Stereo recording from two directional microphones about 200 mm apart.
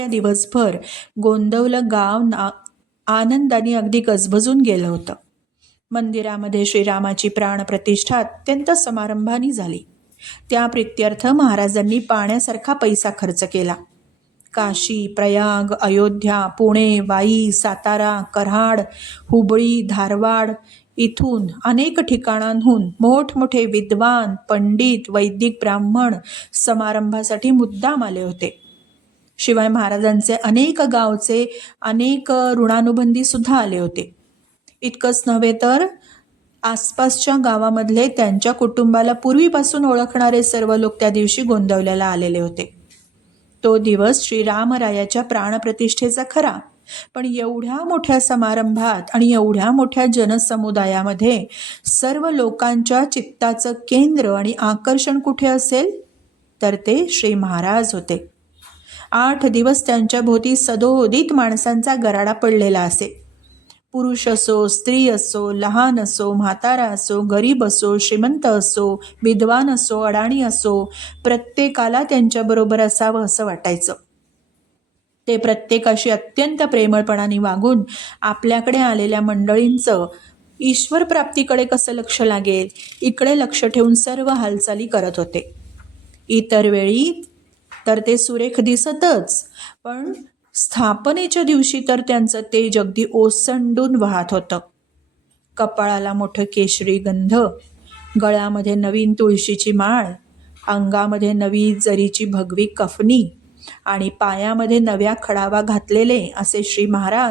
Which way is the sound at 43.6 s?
25° right (ahead or behind).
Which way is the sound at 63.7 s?
20° right (ahead or behind).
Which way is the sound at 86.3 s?
25° right (ahead or behind).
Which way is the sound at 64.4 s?
25° right (ahead or behind).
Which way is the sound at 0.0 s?
25° right (ahead or behind).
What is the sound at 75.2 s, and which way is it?
Speech, 25° right (ahead or behind).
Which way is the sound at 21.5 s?
20° right (ahead or behind).